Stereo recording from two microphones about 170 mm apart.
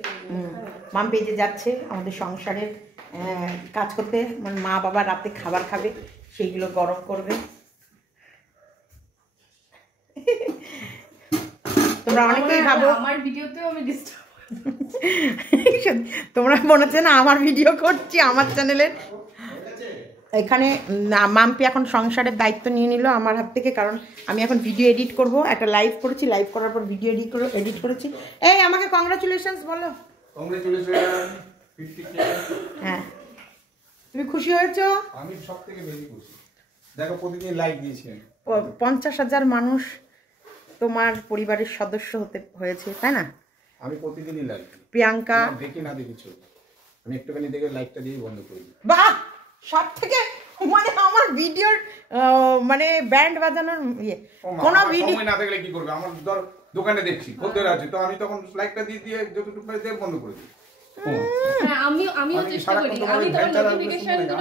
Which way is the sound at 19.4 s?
5° left (ahead or behind).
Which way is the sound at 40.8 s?
20° left (ahead or behind).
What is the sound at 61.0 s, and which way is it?
Speech, 10° right (ahead or behind).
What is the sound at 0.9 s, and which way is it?
Speech, 5° left (ahead or behind).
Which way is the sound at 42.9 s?
10° left (ahead or behind).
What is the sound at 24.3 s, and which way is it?
Speech, centre (ahead or behind).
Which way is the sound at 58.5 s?
5° left (ahead or behind).